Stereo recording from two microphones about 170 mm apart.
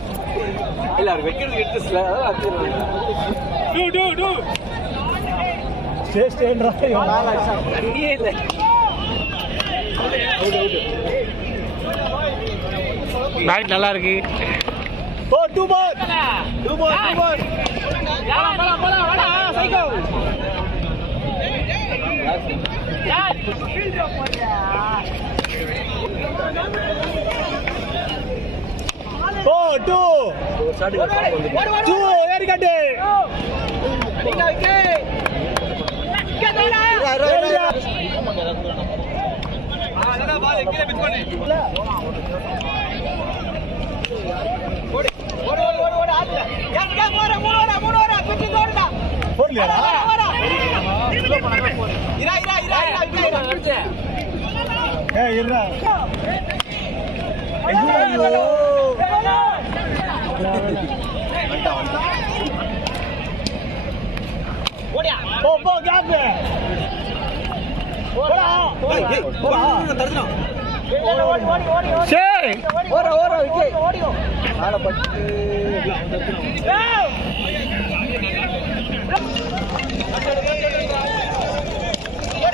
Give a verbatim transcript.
இல்ல அவர் வைக்கிறது இன்ட்ரெஸ்ட் இல்ல அதான் அடிச்சிரலாம் டு டு டு ஸ்டே ஸ்டேன்றா நாலா நீயே இல்ல அவுட் அவுட் பேட் நல்லா இருக்கு ஓ டூ பால் டூ பால் டூ பால் போலாம் போலாம் போலாம் வாடா சைக்கோ யார் ஃபீல்ட் போறியா ஓ டூ ஷாட் வந்து டூ யார் கட்டே நீங்க ஓகே கேடா ஆ நல்லா பால் கீழ பிட் பண்ணு ஓடி ஓடி ஓடி ஓடி ஆட்ல யார் கே போற மூணோரா மூணோரா பிட் தோடடா போடலையா இரா இரா இரா இரா பிடிச்சே ஏய் இரா ஐயோ ஓடியா போ போ கேப் ஓடா ஏய் ஏய் ஓடா தரதுனா ஓடி ஓடி ஓடி ஓடி சே ஓட ஓட விக்கி ஓடியோ ஆள பட்டு ஏய்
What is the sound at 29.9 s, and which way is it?
Speech, 45° right (ahead or behind).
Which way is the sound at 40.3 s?
90° left.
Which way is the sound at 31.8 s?
45° right (ahead or behind).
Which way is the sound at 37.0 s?
20° left (ahead or behind).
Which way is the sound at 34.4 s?
35° left (ahead or behind).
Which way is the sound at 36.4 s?
35° left (ahead or behind).